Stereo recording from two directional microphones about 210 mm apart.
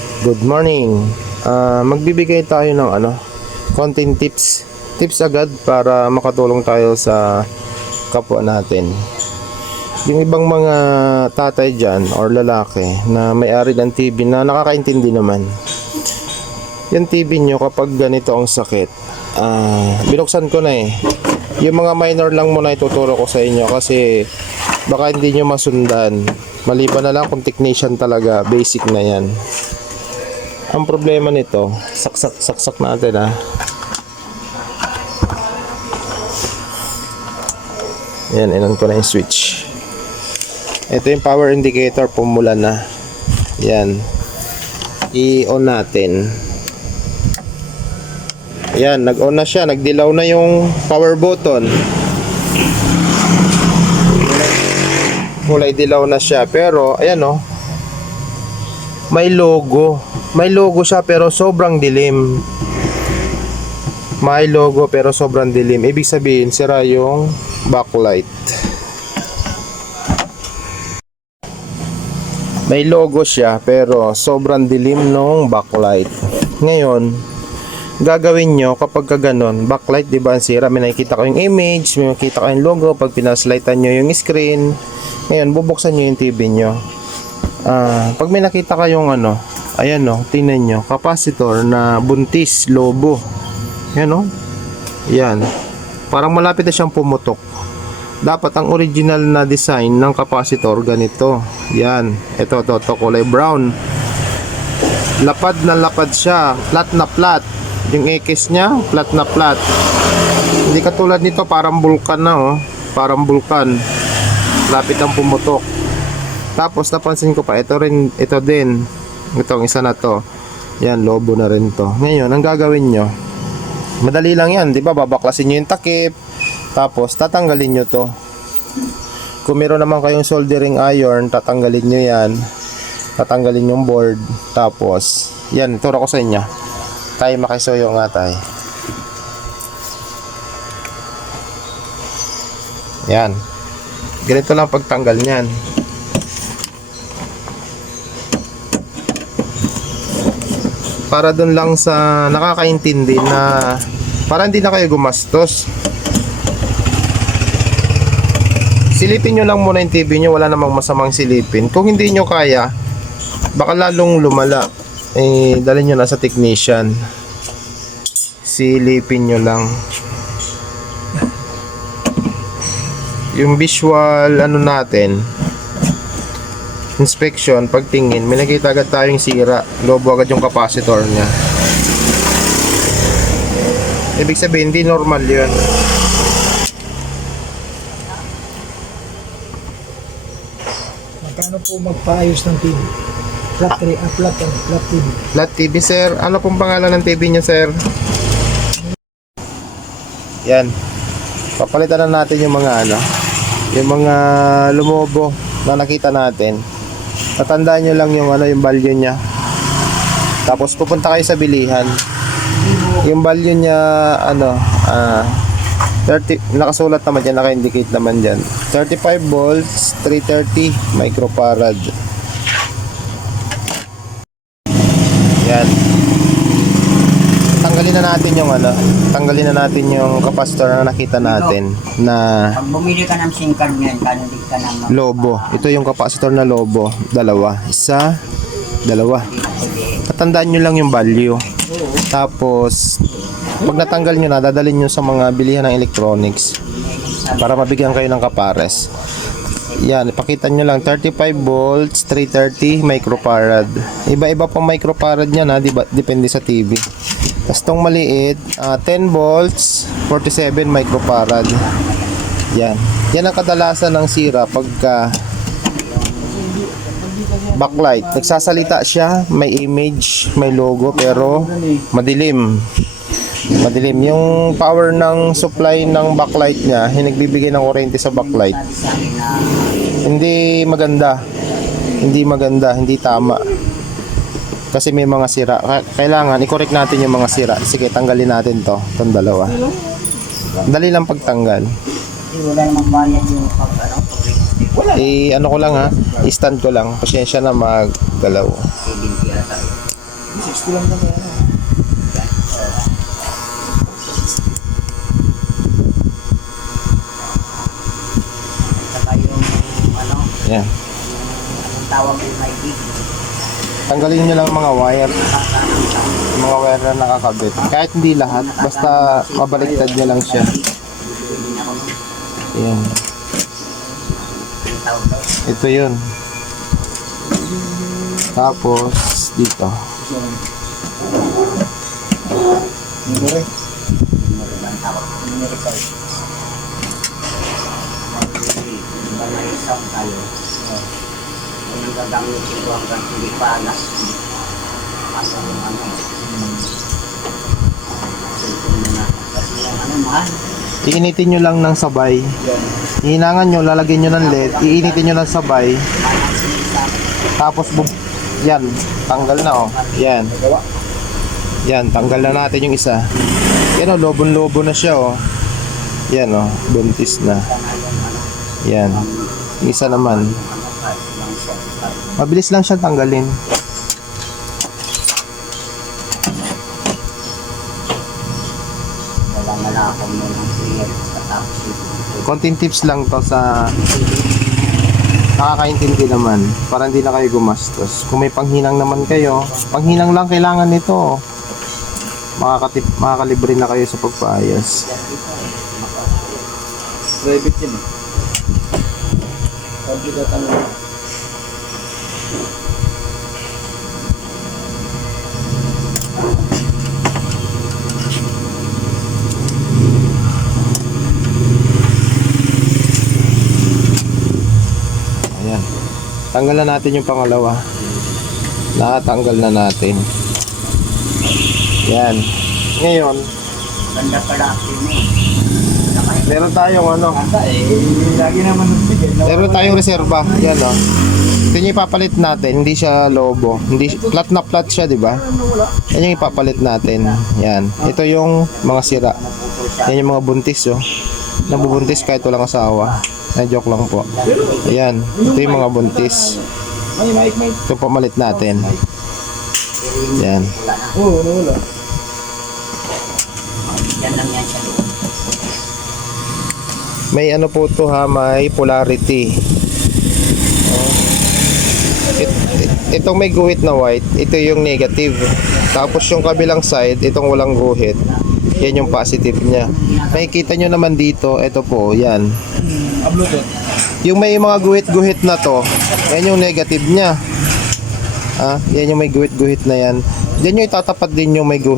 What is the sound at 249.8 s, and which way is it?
Speech, 20° right (ahead or behind).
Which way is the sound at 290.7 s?
20° right (ahead or behind).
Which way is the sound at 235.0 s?
30° right (ahead or behind).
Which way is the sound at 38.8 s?
Centre (ahead or behind).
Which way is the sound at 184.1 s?
10° left (ahead or behind).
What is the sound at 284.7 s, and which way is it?
Speech, 20° right (ahead or behind).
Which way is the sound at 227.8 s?
20° right (ahead or behind).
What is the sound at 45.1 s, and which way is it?
Speech, 20° left (ahead or behind).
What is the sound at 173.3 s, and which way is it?
Speech, centre (ahead or behind).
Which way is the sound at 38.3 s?
10° right (ahead or behind).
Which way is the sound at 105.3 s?
10° right (ahead or behind).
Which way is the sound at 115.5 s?
10° right (ahead or behind).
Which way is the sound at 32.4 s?
25° right (ahead or behind).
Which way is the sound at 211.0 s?
15° right (ahead or behind).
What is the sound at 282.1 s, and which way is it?
Speech, 20° right (ahead or behind).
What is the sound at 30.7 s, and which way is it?
Speech, 35° right (ahead or behind).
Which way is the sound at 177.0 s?
Centre (ahead or behind).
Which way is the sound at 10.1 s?
20° right (ahead or behind).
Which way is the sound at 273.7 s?
20° right (ahead or behind).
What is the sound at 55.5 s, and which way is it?
Speech, 10° left (ahead or behind).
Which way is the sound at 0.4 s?
15° right (ahead or behind).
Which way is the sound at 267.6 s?
15° right (ahead or behind).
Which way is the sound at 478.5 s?
20° left (ahead or behind).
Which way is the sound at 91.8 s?
5° right (ahead or behind).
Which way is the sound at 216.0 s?
10° right (ahead or behind).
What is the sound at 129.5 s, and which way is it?
Speech, 15° right (ahead or behind).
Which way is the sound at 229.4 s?
15° right (ahead or behind).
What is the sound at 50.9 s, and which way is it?
Speech, 5° left (ahead or behind).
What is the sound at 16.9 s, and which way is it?
Speech, 15° right (ahead or behind).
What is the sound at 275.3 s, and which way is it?
Speech, 15° right (ahead or behind).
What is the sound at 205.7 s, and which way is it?
Speech, 25° right (ahead or behind).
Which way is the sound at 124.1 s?
15° right (ahead or behind).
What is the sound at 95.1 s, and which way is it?
Speech, 5° right (ahead or behind).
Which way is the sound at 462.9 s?
25° left (ahead or behind).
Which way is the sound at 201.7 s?
15° right (ahead or behind).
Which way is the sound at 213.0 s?
20° right (ahead or behind).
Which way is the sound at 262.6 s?
20° right (ahead or behind).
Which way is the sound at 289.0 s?
20° right (ahead or behind).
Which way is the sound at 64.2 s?
5° left (ahead or behind).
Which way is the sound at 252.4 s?
15° right (ahead or behind).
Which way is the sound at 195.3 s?
15° left (ahead or behind).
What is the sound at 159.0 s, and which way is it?
Speech, 15° right (ahead or behind).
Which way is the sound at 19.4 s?
30° right (ahead or behind).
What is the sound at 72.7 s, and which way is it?
Speech, 5° right (ahead or behind).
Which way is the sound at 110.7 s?
15° right (ahead or behind).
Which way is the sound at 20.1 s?
25° right (ahead or behind).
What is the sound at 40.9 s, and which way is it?
Speech, 5° left (ahead or behind).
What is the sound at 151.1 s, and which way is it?
Speech, 10° right (ahead or behind).